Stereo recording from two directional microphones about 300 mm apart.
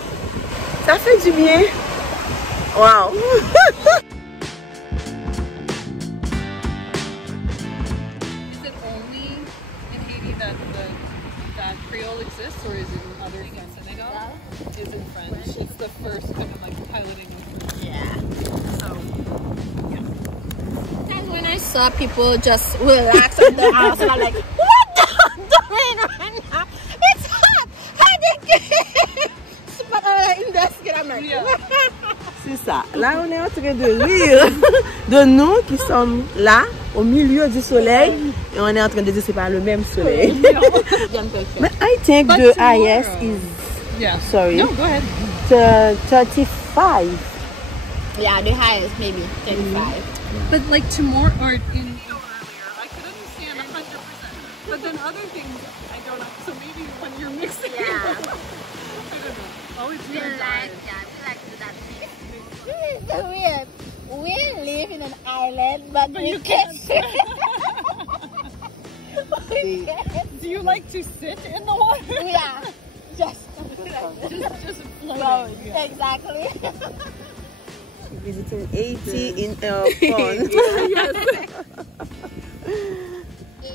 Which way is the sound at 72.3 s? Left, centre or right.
Centre.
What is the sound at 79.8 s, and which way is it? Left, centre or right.
Speech, left.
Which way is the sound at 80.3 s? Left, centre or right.
Centre.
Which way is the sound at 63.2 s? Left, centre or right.
Centre.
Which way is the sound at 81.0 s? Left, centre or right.
Left.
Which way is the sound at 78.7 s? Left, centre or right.
Centre.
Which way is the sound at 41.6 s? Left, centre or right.
Centre.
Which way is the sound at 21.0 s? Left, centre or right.
Right.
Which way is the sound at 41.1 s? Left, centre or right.
Centre.